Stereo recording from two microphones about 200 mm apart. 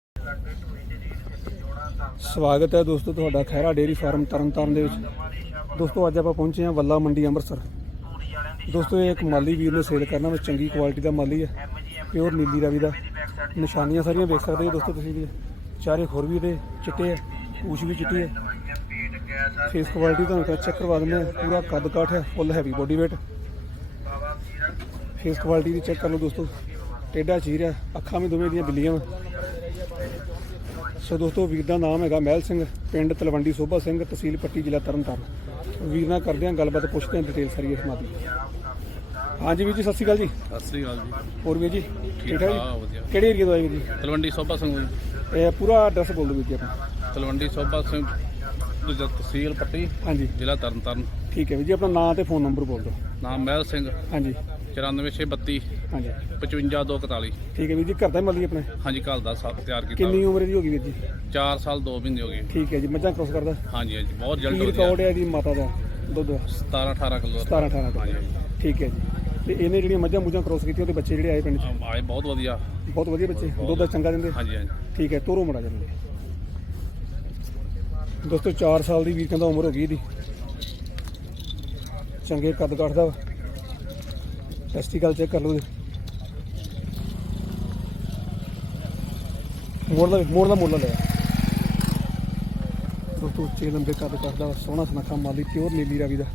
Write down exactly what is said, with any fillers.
ਸਵਾਗਤ ਹੈ ਦੋਸਤੋ ਤੁਹਾਡਾ ਖਹਿਰਾ ਡੇਅਰੀ ਫਾਰਮ ਤਰਨਤਾਰਨ ਦੇ ਵਿੱਚ। ਦੋਸਤੋ ਅੱਜ ਆਪਾਂ ਪਹੁੰਚੇ ਹਾਂ ਵੱਲਾ ਮੰਡੀ ਅੰਮ੍ਰਿਤਸਰ। ਦੋਸਤੋ ਇਹ ਇੱਕ ਮਾਲੀ ਵੀਰ ਨੇ ਸੇਲ ਕਰਨਾ, ਵਿੱਚ ਚੰਗੀ ਕੁਆਲਿਟੀ ਦਾ ਮਾਲੀ ਹੈ, ਪਿਓਰ ਨੀਲੀ ਰਾਵੀ ਦਾ। ਨਿਸ਼ਾਨੀਆਂ ਸਾਰੀਆਂ ਵੇਖ ਸਕਦੇ ਹੋ ਦੋਸਤੋ ਤੁਸੀਂ। ਚਾਰੇ ਖੁਰ ਵੀ ਦੇ ਚਿੱਟੇ ਹੈ, ਪੂਛ ਵੀ ਚਿੱਟੀ ਹੈ। ਫੇਸ ਕੁਆਲਿਟੀ ਤੁਹਾਨੂੰ ਚੈੱਕ ਕਰਵਾ ਦਿੰਦੇ ਹਾਂ। ਪੂਰਾ ਕੱਦ ਕਾਠ ਹੈ, full heavy body weight. Face quality ਦੀ ਚੈੱਕ ਕਰ ਲਓ ਦੋਸਤੋ। ਟੇਢਾ ਚੀਰ ਹੈ, ਅੱਖਾਂ ਵੀ ਦੋਵੇਂ ਦੀਆਂ ਬਿੱਲੀਆਂ ਵਾ। ਸੋ ਦੋਸਤੋ ਵੀਰ ਦਾ ਨਾਮ ਹੈਗਾ ਮਹਿਲ ਸਿੰਘ, ਪਿੰਡ ਤਲਵੰਡੀ ਸੋਭਾ ਸਿੰਘ, ਤਹਿਸੀਲ ਪੱਟੀ, ਜ਼ਿਲ੍ਹਾ ਤਰਨਤਾਰਨ। ਵੀਰ ਨਾਲ ਕਰਦੇ ਹਾਂ ਗੱਲਬਾਤ, ਪੁੱਛਦੇ ਹਾਂ ਡਿਟੇਲ ਸਾਰੀ ਇਸ ਮਾਦੀ। ਹਾਂਜੀ ਵੀਰ ਜੀ, ਸਤਿ ਸ਼੍ਰੀ ਅਕਾਲ ਜੀ। ਸਤਿ ਸ਼੍ਰੀ ਅਕਾਲ ਜੀ। ਹੋਰ ਵੀਰ ਜੀ ਠੀਕ ਠਾਕ ਜੀ? ਕਿਹੜੇ ਏਰੀਆ ਤੋਂ ਆਏ ਵੀਰ ਜੀ? ਤਲਵੰਡੀ ਸੋਭਾ ਸਿੰਘ। ਇਹ ਪੂਰਾ ਐਡਰੈਸ ਬੋਲ ਦਿਓ ਵੀਰ ਜੀ ਆਪਣਾ। ਤਲਵੰਡੀ ਸੋਭਾ ਸਿੰਘ, ਦੂਜਾ ਤਹਿਸੀਲ ਪੱਟੀ, ਹਾਂਜੀ, ਜ਼ਿਲ੍ਹਾ ਤਰਨਤਾਰਨ। ਠੀਕ ਹੈ ਵੀਰ ਜੀ, ਆਪਣਾ ਨਾਂ ਤੇ ਫੋਨ ਨੰਬਰ ਬੋਲ ਦਿਓ। ਨਾਮ ਮਹਿਲ ਸਿੰਘ, ਹਾਂਜੀ, ਚੁਰਾਨਵੇਂ ਛੇ ਬੱਤੀ, ਹਾਂਜੀ, ਪਚਵੰਜਾ ਦੋ ਇਕਤਾਲੀ। ਠੀਕ ਹੈ ਵੀਰ ਜੀ, ਘਰ ਦਾ ਮੱਲੀ ਆਪਣੇ? ਹਾਂਜੀ, ਘਰ ਦਾ ਤਿਆਰ ਕੀਤਾ। ਕਿੰਨੀ ਉਮਰ ਦੀ ਹੋ ਗਈ ਵੀਰ ਜੀ? ਚਾਰ ਸਾਲ ਦੋ ਮਹੀਨੇ ਹੋ ਗਏ। ਠੀਕ ਹੈ ਜੀ, ਮੱਝਾਂ ਕ੍ਰੋਸ ਕਰਦਾ? ਹਾਂਜੀ ਹਾਂਜੀ, ਬਹੁਤ ਜਲਦ। ਰਿਕਾਰਡ ਹੈ ਜੀ ਮਾਤਾ ਦਾ ਦੁੱਧ? ਸਤਾਰਾਂ ਅਠਾਰਾਂ ਕਿਲੋ। ਸਤਾਰਾਂ ਅਠਾਰਾਂ ਕਿਲੋ, ਠੀਕ ਹੈ ਜੀ। ਤੇ ਇਹਨੇ ਜਿਹੜੀਆਂ ਮੱਝਾਂ ਮੁੱਝਾਂ ਕ੍ਰੋਸ ਕੀਤੀਆਂ, ਉਹਦੇ ਬੱਚੇ ਜਿਹੜੇ ਆਏ ਪਿੰਡ 'ਚ? ਆਏ ਬਹੁਤ ਵਧੀਆ, ਬਹੁਤ ਵਧੀਆ ਬੱਚੇ, ਦੁੱਧ ਚੰਗਾ ਦਿੰਦੇ? ਹਾਂਜੀ ਹਾਂਜੀ। ਠੀਕ ਹੈ, ਤੋਰੋ ਮੜਾ ਜਾਂਦੇ ਦੋਸਤੋ। ਚਾਰ ਸਾਲ ਦੀ ਵੀਰ ਕਹਿੰਦਾ ਉਮਰ ਹੋ ਗਈ ਇਹਦੀ। ਚੰਗੇ ਕੱਦ ਕਾਠ ਦਾ, ਟੈਸਟੀਕਲ ਚੈੱਕ ਕਰ ਲਓ। ਮੋੜ ਦਾ ਮੋੜ ਦਾ ਮੁੱਲ ਲਿਆ ਦੋਸਤੋ। ਉੱਚੇ ਲੰਬੇ ਕੱਦ ਕਰਦਾ, ਸੋਹਣਾ ਸੁਨੱਖਾ ਮਾਲੀ, ਪਿਓਰ ਨੀਲੀ ਰਾਵੀ ਦਾ।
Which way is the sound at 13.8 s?
10° left (ahead or behind).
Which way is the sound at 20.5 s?
Centre (ahead or behind).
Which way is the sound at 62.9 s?
15° left (ahead or behind).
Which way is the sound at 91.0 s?
55° left (ahead or behind).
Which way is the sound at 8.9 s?
5° left (ahead or behind).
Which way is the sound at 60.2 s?
15° left (ahead or behind).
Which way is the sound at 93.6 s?
Centre (ahead or behind).